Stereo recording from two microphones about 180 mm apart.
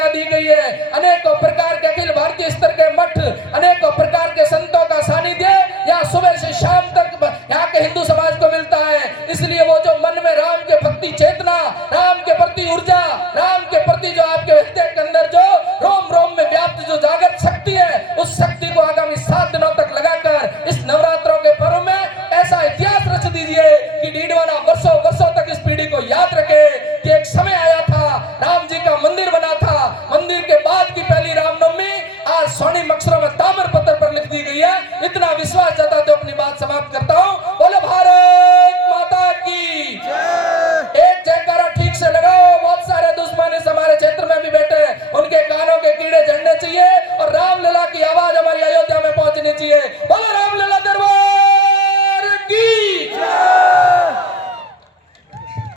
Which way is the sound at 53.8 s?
10° left (ahead or behind).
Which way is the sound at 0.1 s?
25° left (ahead or behind).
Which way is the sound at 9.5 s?
30° left (ahead or behind).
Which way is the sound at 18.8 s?
25° left (ahead or behind).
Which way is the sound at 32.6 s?
30° left (ahead or behind).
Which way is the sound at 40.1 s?
5° right (ahead or behind).